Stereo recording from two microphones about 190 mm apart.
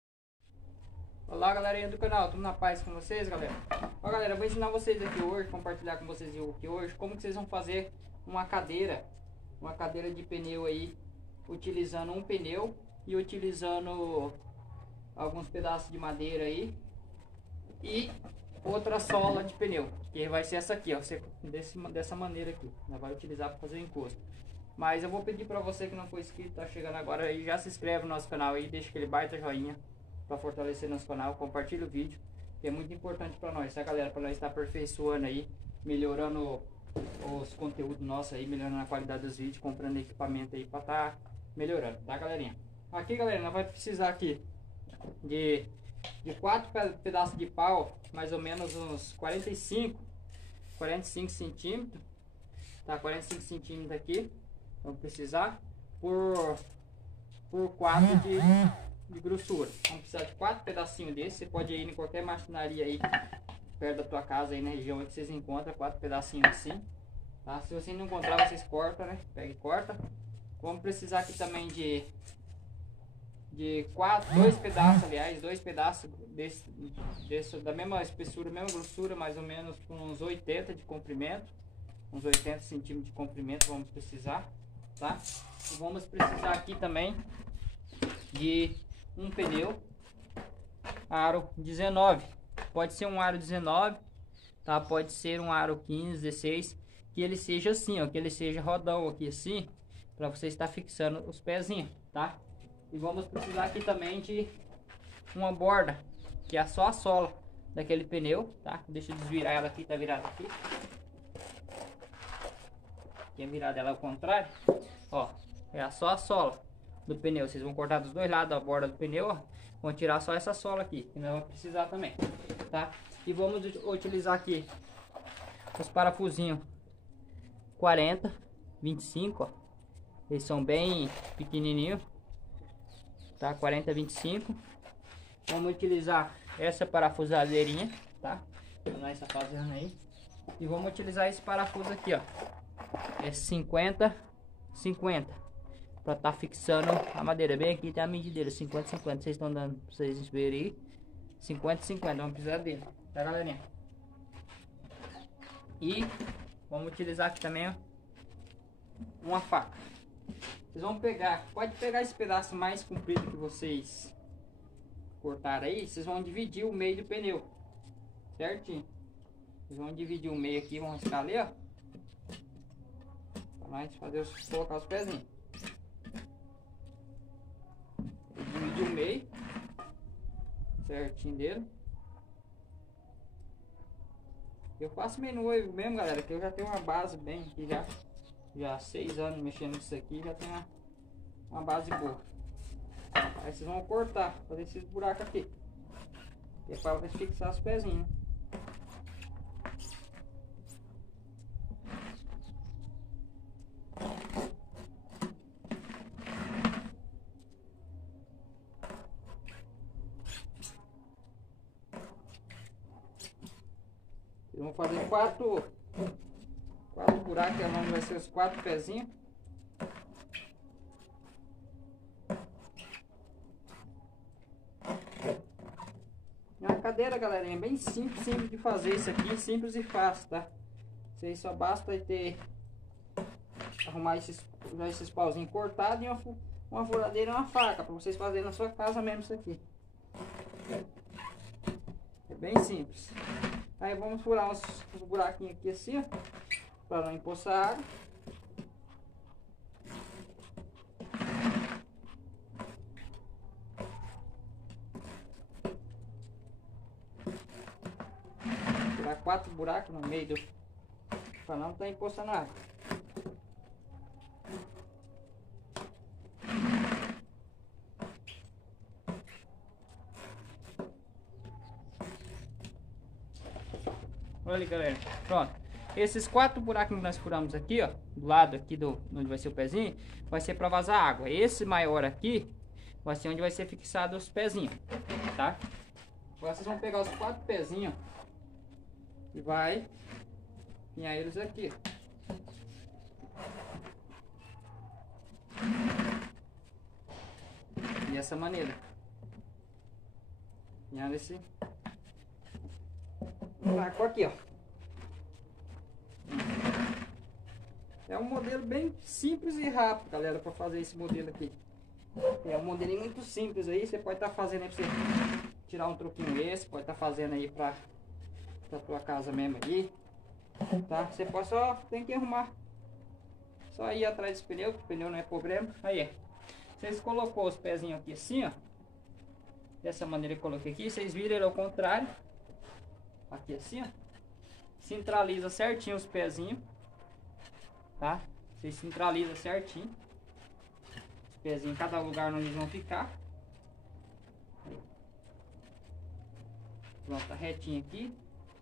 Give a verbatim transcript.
Olá, galerinha do canal, tudo na paz com vocês, galera? Ó, galera, eu vou ensinar vocês aqui hoje, compartilhar com vocês aqui hoje como que vocês vão fazer uma cadeira, uma cadeira de pneu aí, utilizando um pneu e utilizando alguns pedaços de madeira aí e outra sola de pneu, que vai ser essa aqui, ó, desse, dessa maneira aqui, né? Vai utilizar para fazer o encosto. Mas eu vou pedir para você que não for inscrito, tá chegando agora aí, já se inscreve no nosso canal aí, deixa aquele baita joinha para fortalecer nosso canal, compartilha o vídeo, que é muito importante para nós, tá, galera? Para nós estar aperfeiçoando aí, melhorando os conteúdos nossos aí, melhorando a qualidade dos vídeos, comprando equipamento aí para estar tá melhorando, tá, galerinha? Aqui, galera, nós vamos precisar aqui de, de quatro pedaços de pau, mais ou menos uns quarenta e cinco centímetros, tá? quarenta e cinco centímetros aqui, vamos precisar por, por quatro de de grossura. Vamos precisar de quatro pedacinhos desse. Você pode ir em qualquer marcenaria aí perto da tua casa, aí na região onde vocês encontram quatro pedacinhos assim, tá? Se você não encontrar, vocês cortam, né? Pega e corta. Vamos precisar aqui também de de quatro, dois pedaços, aliás, dois pedaços desse, desse da mesma espessura, mesma grossura, mais ou menos com uns oitenta de comprimento, uns oitenta centímetros de comprimento vamos precisar, tá? E vamos precisar aqui também de um pneu aro dezenove, pode ser um aro dezenove, tá? Pode ser um aro quinze, dezesseis, que ele seja assim, ó, que ele seja rodão aqui assim, para você estar fixando os pezinhos, tá? E vamos precisar aqui também de uma borda, que é só a sola daquele pneu, tá? Deixa eu desvirar ela aqui, tá virada aqui. Aqui é virada ela ao contrário, ó, é só a sola do pneu. Vocês vão cortar dos dois lados da borda do pneu, ó. Vão tirar só essa sola aqui, que nós vamos precisar também, tá? E vamos utilizar aqui os parafusinhos quarenta, vinte e cinco, ó. Eles são bem pequenininhos, tá? quarenta, vinte e cinco. Vamos utilizar essa parafusadeirinha, tá? Vou dar essa fazendo aí. E vamos utilizar esse parafuso aqui, ó. É cinquenta, cinquenta. Para estar tá fixando a madeira. Bem aqui tem a medideira, cinquenta, cinquenta. Vocês estão dando para vocês verem aí. cinquenta, cinquenta. Vamos precisar dele, tá, galerinha? E vamos utilizar aqui também, ó, uma faca. Vocês vão pegar, pode pegar esse pedaço mais comprido que vocês cortaram aí. Vocês vão dividir o meio do pneu, certinho. Vocês vão dividir o meio aqui, vão riscar ali, ó, para nós fazer os, colocar os pezinhos. Dividir o meio certinho dele. Eu faço meio noivo mesmo, galera, que eu já tenho uma base bem aqui já. Já há seis anos mexendo nisso aqui, já tem uma, uma base boa. Aí vocês vão cortar, fazer esses buracos aqui. E é para fixar os pezinhos, né? Vamos fazer quatro, quatro buracos, onde vai ser os quatro pezinhos. É uma cadeira, galerinha, é bem simples, simples de fazer isso aqui, simples e fácil, tá? Vocês só basta ter, arrumar esses, esses pauzinhos cortados e uma, uma furadeira e uma faca, para vocês fazerem na sua casa mesmo isso aqui. É bem simples. Aí vamos furar uns, uns buraquinhos aqui assim, ó, para não empoçar água. Furar quatro buracos no meio do, para não estar empoçando água. Olha, galera, pronto. Esses quatro buraquinhos que nós furamos aqui, ó, do lado aqui do onde vai ser o pezinho, vai ser para vazar água. Esse maior aqui vai ser onde vai ser fixado os pezinhos, tá? Agora vocês vão pegar os quatro pezinhos e vai pinhar eles aqui. Dessa maneira. Pinhar esse buraco aqui, ó. É um modelo bem simples e rápido, galera, para fazer esse modelo aqui. É um modelinho muito simples aí. Você pode estar tá fazendo aí para você tirar um troquinho esse, pode estar tá fazendo aí para para tua casa mesmo aí, tá? Você pode só tem que arrumar, só ir atrás desse pneu, que o pneu não é problema. Aí é. Vocês colocou os pezinhos aqui assim, ó. Dessa maneira que eu coloquei aqui, vocês viram ele ao contrário. Aqui assim, ó. Centraliza certinho os pezinhos, tá? Vocês centraliza certinho os pezinhos em cada lugar onde eles vão ficar. Pronto, tá retinho aqui.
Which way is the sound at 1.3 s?
10° left (ahead or behind).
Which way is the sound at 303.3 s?
15° left (ahead or behind).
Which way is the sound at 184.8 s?
10° left (ahead or behind).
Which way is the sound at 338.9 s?
Centre (ahead or behind).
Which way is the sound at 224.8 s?
10° left (ahead or behind).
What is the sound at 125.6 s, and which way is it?
Speech, 10° left (ahead or behind).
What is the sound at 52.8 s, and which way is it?
Speech, 10° left (ahead or behind).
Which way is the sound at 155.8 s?
5° left (ahead or behind).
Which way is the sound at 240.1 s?
10° left (ahead or behind).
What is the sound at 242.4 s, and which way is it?
Speech, 10° left (ahead or behind).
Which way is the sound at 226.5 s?
10° left (ahead or behind).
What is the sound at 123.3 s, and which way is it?
Speech, 20° left (ahead or behind).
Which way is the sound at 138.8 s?
30° left (ahead or behind).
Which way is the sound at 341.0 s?
Centre (ahead or behind).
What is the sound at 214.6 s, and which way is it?
Speech, 10° left (ahead or behind).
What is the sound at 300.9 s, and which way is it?
Speech, 10° left (ahead or behind).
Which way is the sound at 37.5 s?
5° left (ahead or behind).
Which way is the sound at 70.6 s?
10° left (ahead or behind).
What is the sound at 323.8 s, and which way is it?
A woman's voice, 5° left (ahead or behind).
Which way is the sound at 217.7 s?
10° left (ahead or behind).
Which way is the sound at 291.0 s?
10° left (ahead or behind).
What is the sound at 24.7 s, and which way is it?
A man's voice, 10° left (ahead or behind).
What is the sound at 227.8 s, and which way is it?
Speech, 5° left (ahead or behind).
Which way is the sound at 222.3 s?
10° left (ahead or behind).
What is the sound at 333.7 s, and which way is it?
Speech, centre (ahead or behind).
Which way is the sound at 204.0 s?
15° left (ahead or behind).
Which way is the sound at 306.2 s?
5° left (ahead or behind).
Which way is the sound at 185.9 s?
10° left (ahead or behind).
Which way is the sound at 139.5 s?
25° left (ahead or behind).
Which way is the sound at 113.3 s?
5° left (ahead or behind).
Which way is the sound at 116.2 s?
5° left (ahead or behind).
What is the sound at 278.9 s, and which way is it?
Speech, centre (ahead or behind).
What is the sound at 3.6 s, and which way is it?
Speech, centre (ahead or behind).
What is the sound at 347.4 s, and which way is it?
Speech, centre (ahead or behind).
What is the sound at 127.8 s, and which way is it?
Speech, 10° left (ahead or behind).